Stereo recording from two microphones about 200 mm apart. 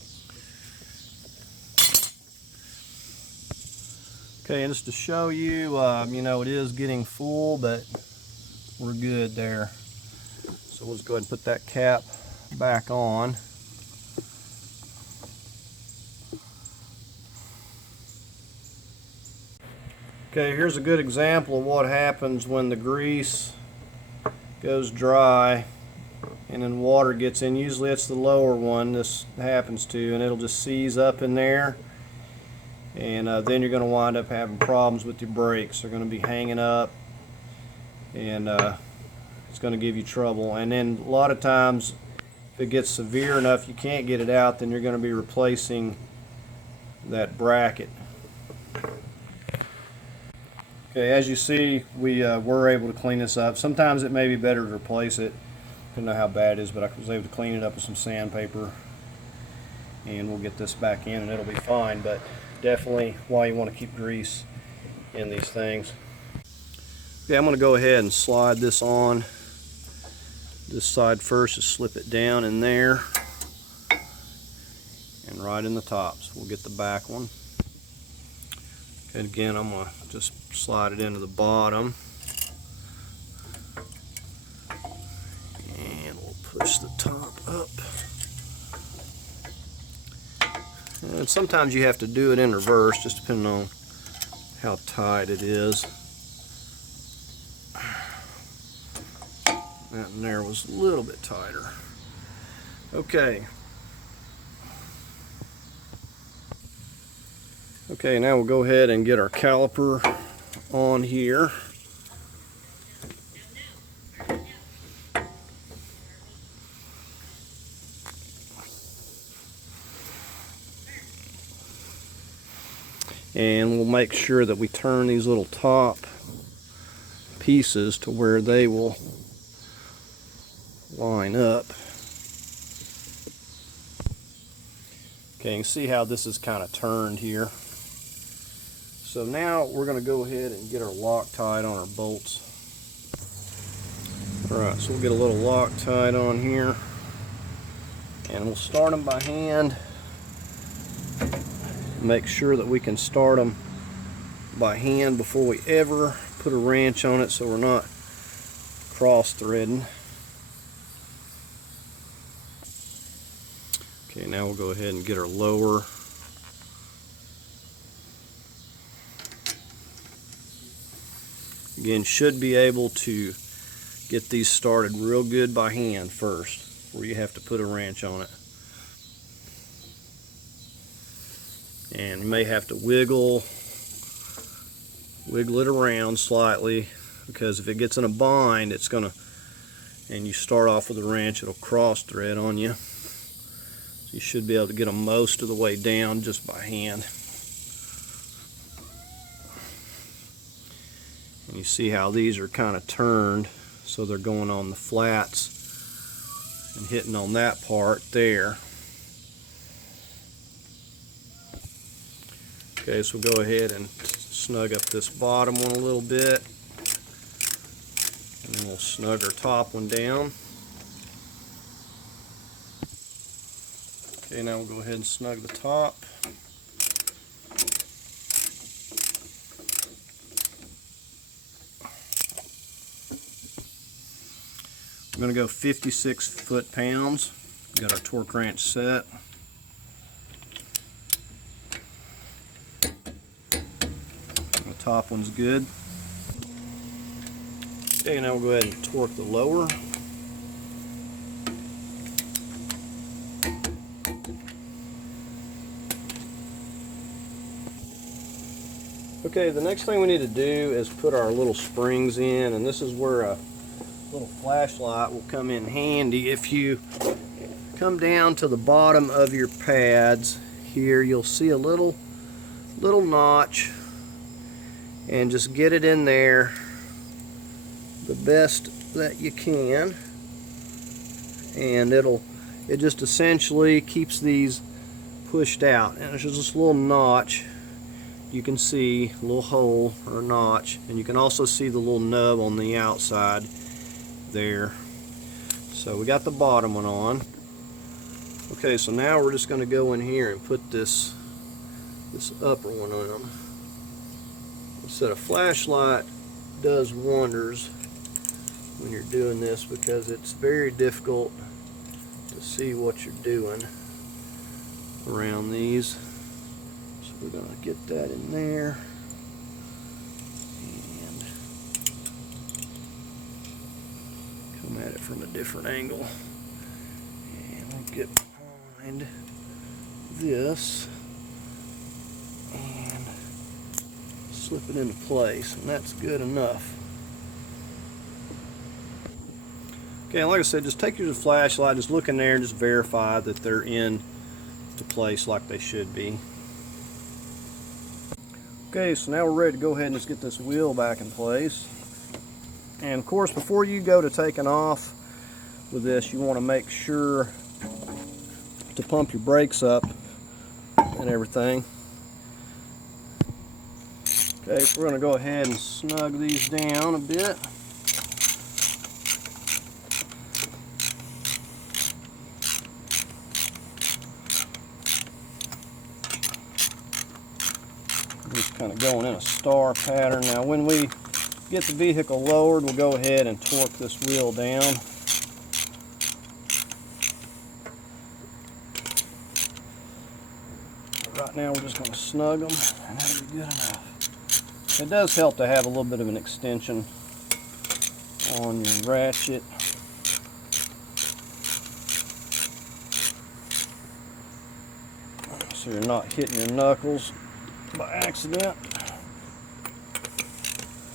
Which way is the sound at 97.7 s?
65° right (ahead or behind).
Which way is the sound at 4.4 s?
10° right (ahead or behind).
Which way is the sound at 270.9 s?
60° right (ahead or behind).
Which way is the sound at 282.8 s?
40° right (ahead or behind).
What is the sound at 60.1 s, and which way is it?
Speech, 10° right (ahead or behind).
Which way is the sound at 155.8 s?
55° right (ahead or behind).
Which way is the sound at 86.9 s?
80° right.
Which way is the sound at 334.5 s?
60° right (ahead or behind).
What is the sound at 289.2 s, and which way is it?
Speech, 40° right (ahead or behind).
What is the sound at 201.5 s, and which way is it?
Speech, 40° right (ahead or behind).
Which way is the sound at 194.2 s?
40° right (ahead or behind).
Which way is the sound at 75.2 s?
10° right (ahead or behind).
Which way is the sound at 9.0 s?
25° right (ahead or behind).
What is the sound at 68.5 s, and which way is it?
Speech, 40° right (ahead or behind).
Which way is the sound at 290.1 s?
75° right (ahead or behind).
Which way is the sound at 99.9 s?
60° right (ahead or behind).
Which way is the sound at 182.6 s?
40° right (ahead or behind).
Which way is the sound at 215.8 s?
55° right (ahead or behind).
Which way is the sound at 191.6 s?
55° right (ahead or behind).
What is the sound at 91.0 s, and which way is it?
Keys jangling, 75° right (ahead or behind).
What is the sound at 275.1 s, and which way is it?
Speech, 60° right (ahead or behind).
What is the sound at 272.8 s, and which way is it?
Speech, 60° right (ahead or behind).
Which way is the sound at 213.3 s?
60° right (ahead or behind).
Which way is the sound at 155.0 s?
45° right (ahead or behind).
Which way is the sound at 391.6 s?
30° left (ahead or behind).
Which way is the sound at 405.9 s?
30° left (ahead or behind).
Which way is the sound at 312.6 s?
90° right.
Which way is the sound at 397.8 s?
5° left (ahead or behind).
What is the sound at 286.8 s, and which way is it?
Speech, 30° right (ahead or behind).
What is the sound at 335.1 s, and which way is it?
Speech, 45° right (ahead or behind).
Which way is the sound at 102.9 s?
65° right (ahead or behind).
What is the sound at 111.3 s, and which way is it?
Speech, 55° right (ahead or behind).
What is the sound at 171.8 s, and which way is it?
Cricket, 60° right (ahead or behind).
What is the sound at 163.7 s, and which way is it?
Speech, 50° right (ahead or behind).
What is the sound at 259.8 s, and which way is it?
Speech, centre (ahead or behind).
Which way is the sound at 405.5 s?
30° left (ahead or behind).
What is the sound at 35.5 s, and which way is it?
Speech, 10° right (ahead or behind).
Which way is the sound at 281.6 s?
65° right (ahead or behind).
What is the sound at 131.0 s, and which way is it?
Speech, 25° right (ahead or behind).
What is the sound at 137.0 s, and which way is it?
Speech, 20° right (ahead or behind).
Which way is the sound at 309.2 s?
55° right (ahead or behind).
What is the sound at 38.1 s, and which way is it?
Speech, 10° right (ahead or behind).